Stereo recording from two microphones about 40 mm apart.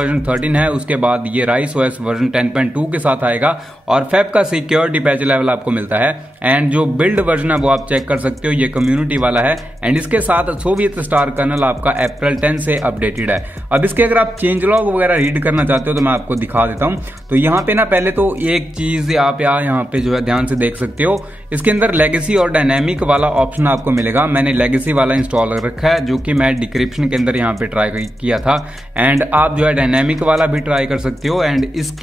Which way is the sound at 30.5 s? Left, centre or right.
Centre.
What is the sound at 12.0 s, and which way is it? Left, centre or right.
Speech, right.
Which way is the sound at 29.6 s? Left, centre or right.
Right.